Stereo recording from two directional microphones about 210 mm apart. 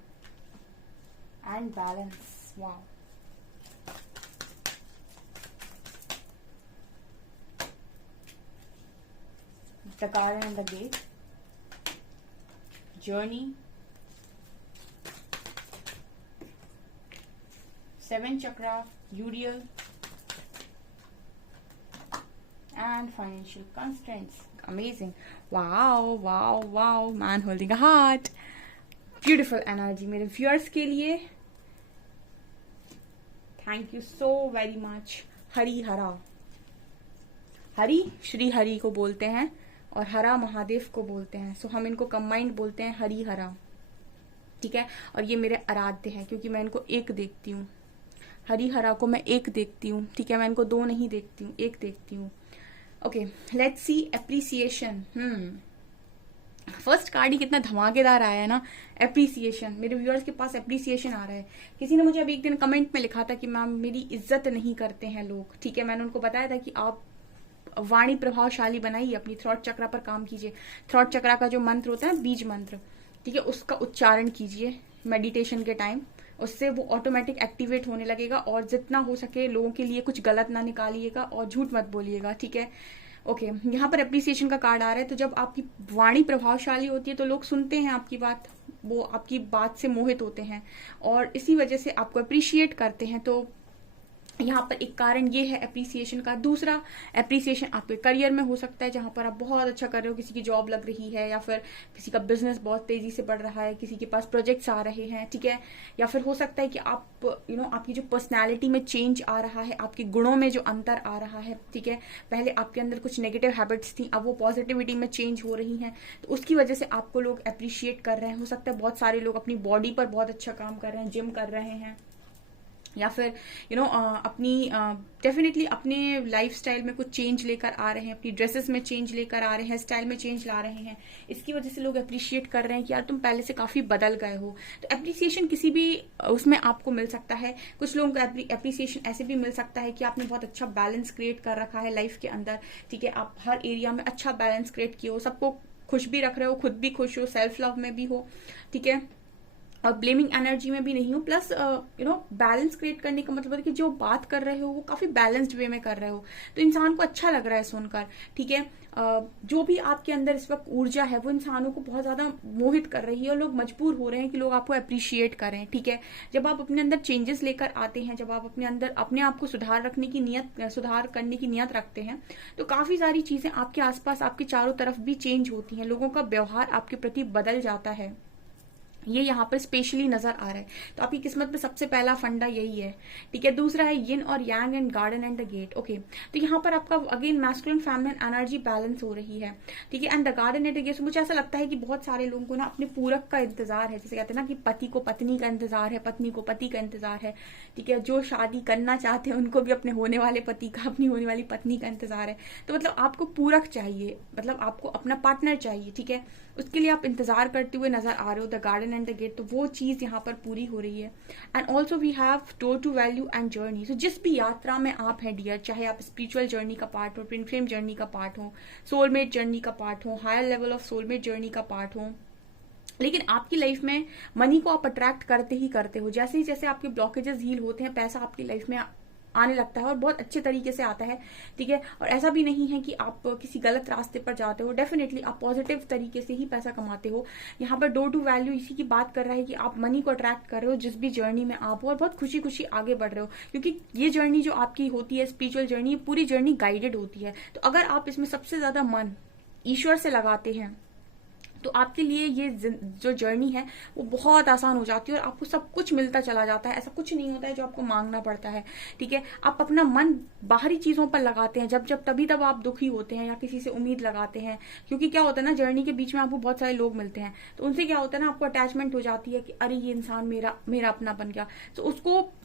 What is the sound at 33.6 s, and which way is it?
Speech, 40° right (ahead or behind).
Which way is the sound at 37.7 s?
45° right (ahead or behind).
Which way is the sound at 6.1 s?
20° right (ahead or behind).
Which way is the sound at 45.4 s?
50° right (ahead or behind).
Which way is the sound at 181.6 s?
50° right (ahead or behind).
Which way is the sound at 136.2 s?
50° right (ahead or behind).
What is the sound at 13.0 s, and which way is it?
Speech, 35° right (ahead or behind).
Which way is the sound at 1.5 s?
30° right (ahead or behind).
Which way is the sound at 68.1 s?
50° right (ahead or behind).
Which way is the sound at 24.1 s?
35° right (ahead or behind).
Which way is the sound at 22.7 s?
35° right (ahead or behind).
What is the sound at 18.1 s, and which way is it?
A woman's voice, 35° right (ahead or behind).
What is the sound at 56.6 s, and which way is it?
A woman's voice, 50° right (ahead or behind).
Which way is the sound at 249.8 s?
50° right (ahead or behind).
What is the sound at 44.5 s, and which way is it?
Speech, 50° right (ahead or behind).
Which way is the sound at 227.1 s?
50° right (ahead or behind).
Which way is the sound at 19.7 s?
20° right (ahead or behind).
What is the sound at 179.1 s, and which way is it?
Speech, 50° right (ahead or behind).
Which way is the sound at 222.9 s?
50° right (ahead or behind).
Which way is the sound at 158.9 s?
50° right (ahead or behind).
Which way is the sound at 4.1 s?
15° right (ahead or behind).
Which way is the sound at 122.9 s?
50° right (ahead or behind).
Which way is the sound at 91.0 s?
50° right (ahead or behind).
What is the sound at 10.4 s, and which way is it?
Speech, 20° right (ahead or behind).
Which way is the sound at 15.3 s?
20° right (ahead or behind).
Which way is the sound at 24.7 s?
45° right (ahead or behind).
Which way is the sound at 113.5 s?
50° right (ahead or behind).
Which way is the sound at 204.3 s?
45° right (ahead or behind).